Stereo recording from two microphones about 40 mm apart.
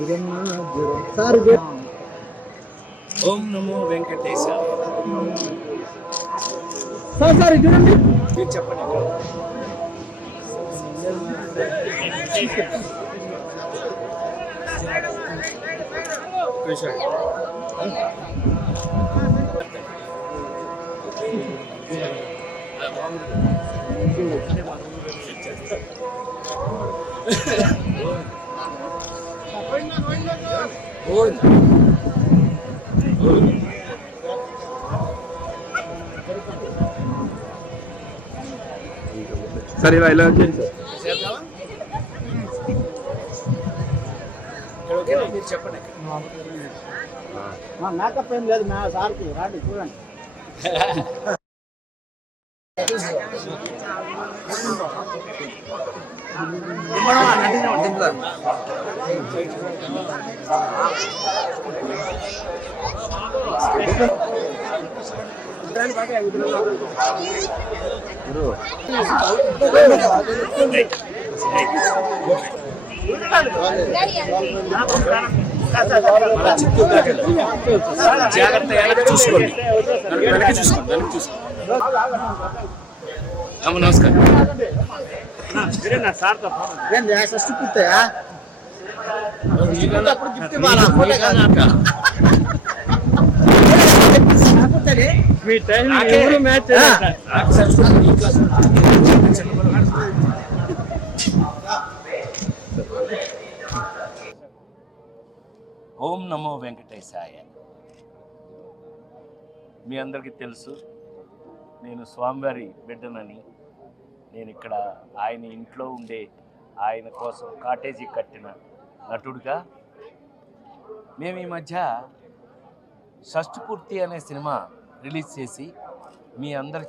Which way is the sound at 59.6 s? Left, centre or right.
Right.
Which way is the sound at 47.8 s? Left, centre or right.
Right.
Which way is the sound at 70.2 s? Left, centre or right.
Centre.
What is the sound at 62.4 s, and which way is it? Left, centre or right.
Chatter, right.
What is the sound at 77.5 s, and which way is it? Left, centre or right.
A man's voice, right.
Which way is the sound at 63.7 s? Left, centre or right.
Right.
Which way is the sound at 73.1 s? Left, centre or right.
Right.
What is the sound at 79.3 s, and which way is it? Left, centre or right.
Speech, right.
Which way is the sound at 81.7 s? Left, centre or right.
Left.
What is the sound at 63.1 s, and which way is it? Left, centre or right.
Chatter, right.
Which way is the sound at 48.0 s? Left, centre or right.
Right.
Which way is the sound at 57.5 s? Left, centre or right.
Right.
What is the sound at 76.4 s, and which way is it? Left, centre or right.
A man's voice, right.